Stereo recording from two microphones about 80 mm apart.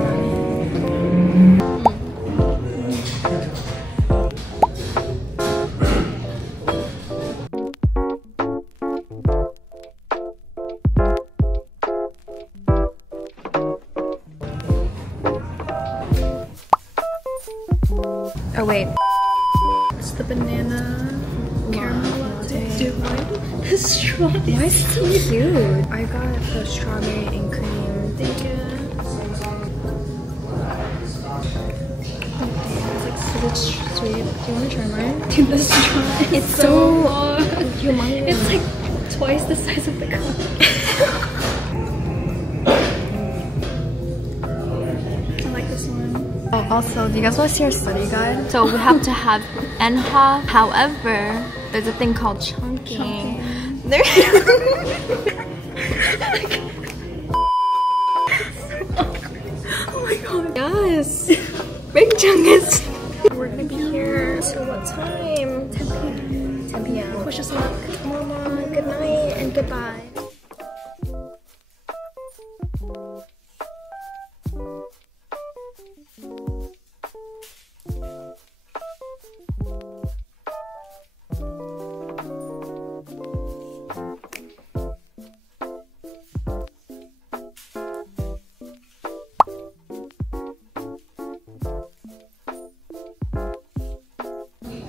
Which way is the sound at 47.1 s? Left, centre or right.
Centre.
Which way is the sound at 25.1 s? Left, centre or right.
Centre.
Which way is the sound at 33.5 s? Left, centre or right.
Centre.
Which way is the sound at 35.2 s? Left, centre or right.
Centre.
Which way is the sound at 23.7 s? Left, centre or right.
Centre.